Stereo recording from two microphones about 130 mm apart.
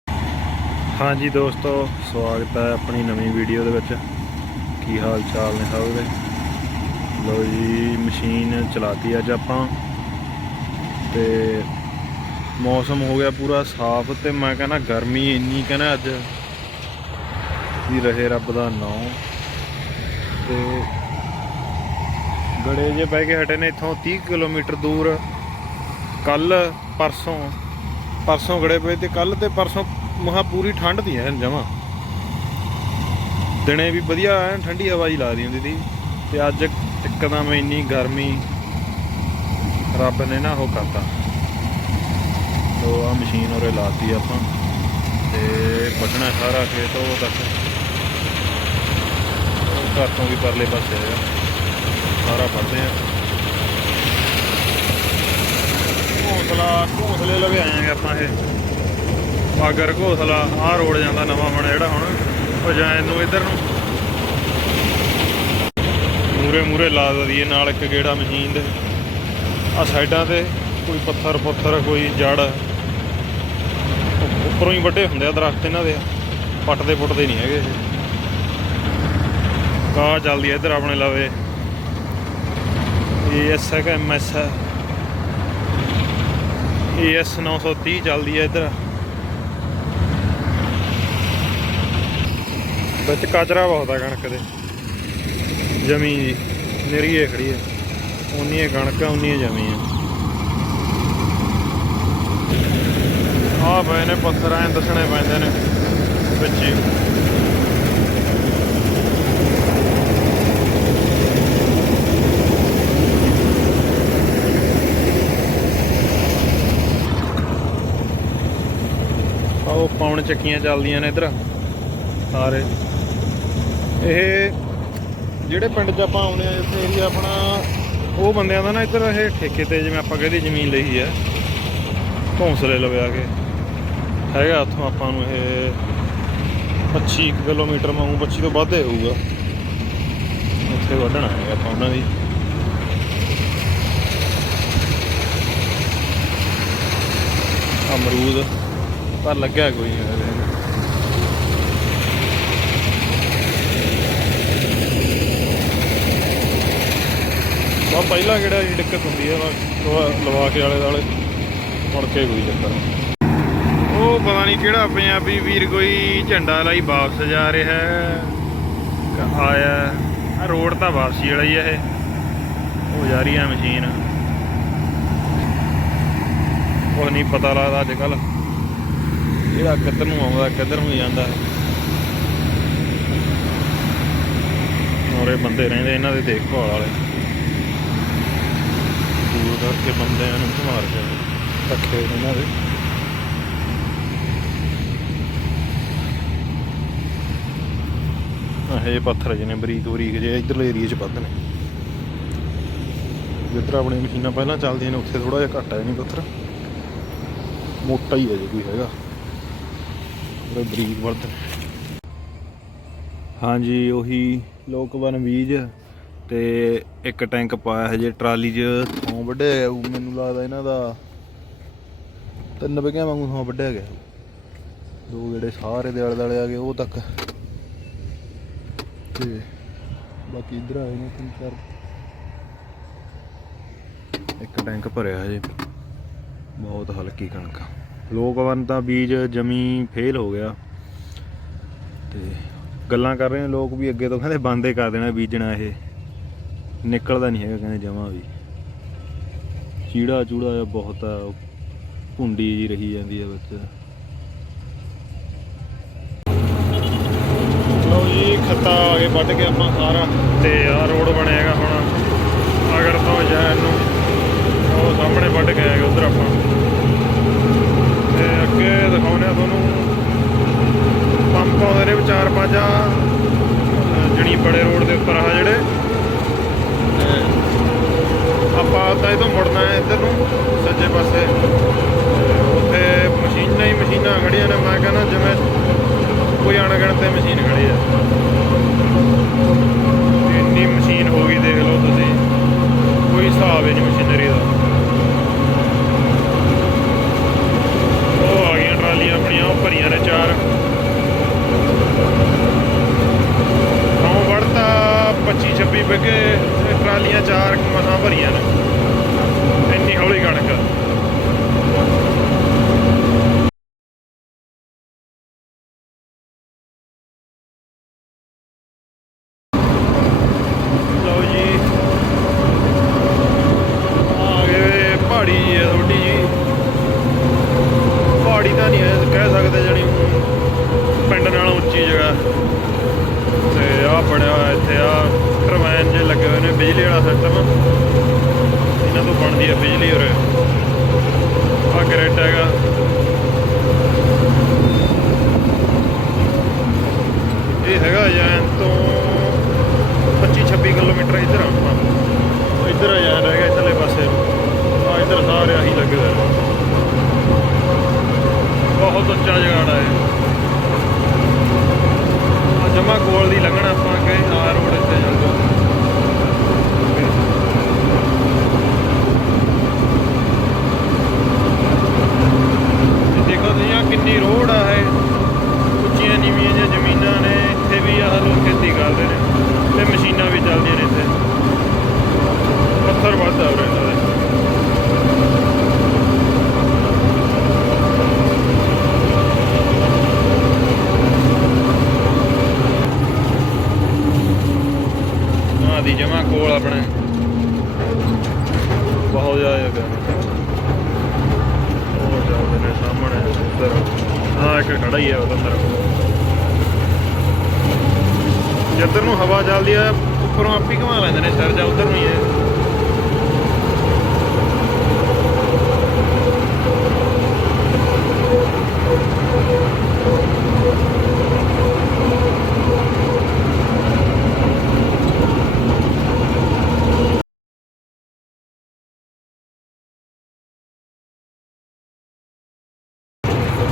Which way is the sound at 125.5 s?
35° right (ahead or behind).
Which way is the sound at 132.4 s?
5° right (ahead or behind).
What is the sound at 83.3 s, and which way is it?
Speech, 20° right (ahead or behind).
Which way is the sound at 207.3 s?
35° right (ahead or behind).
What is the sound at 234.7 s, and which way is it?
Speech, 20° right (ahead or behind).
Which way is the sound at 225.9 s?
25° right (ahead or behind).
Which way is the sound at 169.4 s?
5° right (ahead or behind).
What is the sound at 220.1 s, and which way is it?
Speech, 30° left (ahead or behind).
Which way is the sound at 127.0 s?
45° right (ahead or behind).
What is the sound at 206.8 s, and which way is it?
Vehicle, 10° right (ahead or behind).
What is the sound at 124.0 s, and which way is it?
Speech, 15° right (ahead or behind).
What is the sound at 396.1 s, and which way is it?
Vehicle, 10° right (ahead or behind).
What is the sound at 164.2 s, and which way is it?
Speech, 10° right (ahead or behind).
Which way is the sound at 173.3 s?
10° right (ahead or behind).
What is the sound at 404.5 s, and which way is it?
Vehicle, 10° right (ahead or behind).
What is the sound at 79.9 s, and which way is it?
Speech, centre (ahead or behind).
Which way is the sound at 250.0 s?
35° left (ahead or behind).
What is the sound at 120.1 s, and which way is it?
Speech, 10° right (ahead or behind).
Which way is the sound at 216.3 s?
10° right (ahead or behind).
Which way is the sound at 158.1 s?
10° right (ahead or behind).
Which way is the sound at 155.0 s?
90° right.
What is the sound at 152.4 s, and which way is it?
Vehicle, 80° right.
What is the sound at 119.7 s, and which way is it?
Speech, 15° left (ahead or behind).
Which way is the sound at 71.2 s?
25° right (ahead or behind).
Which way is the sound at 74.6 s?
5° right (ahead or behind).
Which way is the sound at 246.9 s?
25° left (ahead or behind).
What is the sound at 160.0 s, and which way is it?
Speech, 90° right.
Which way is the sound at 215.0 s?
60° left (ahead or behind).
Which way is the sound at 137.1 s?
45° right (ahead or behind).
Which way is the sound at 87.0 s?
5° right (ahead or behind).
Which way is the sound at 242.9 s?
5° left (ahead or behind).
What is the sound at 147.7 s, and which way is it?
Speech, 90° right.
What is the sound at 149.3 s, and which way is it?
Speech, 5° left (ahead or behind).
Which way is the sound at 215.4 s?
40° left (ahead or behind).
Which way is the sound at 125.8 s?
50° right (ahead or behind).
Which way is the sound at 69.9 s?
10° right (ahead or behind).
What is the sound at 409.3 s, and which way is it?
Vehicle, 20° right (ahead or behind).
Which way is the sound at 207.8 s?
30° right (ahead or behind).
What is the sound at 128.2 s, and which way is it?
Speech, 10° right (ahead or behind).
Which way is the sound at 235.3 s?
15° left (ahead or behind).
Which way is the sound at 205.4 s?
25° right (ahead or behind).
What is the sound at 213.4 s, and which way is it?
Speech, 30° left (ahead or behind).